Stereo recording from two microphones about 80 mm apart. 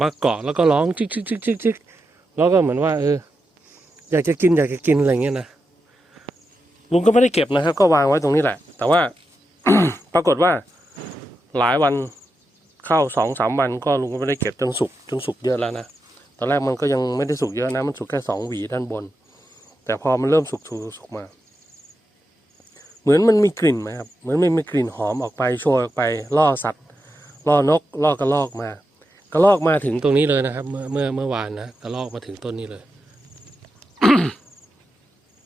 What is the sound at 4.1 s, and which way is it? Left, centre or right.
Speech, right.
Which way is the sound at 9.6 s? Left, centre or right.
Left.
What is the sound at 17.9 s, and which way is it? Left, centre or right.
Speech, left.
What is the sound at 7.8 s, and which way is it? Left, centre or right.
Speech, left.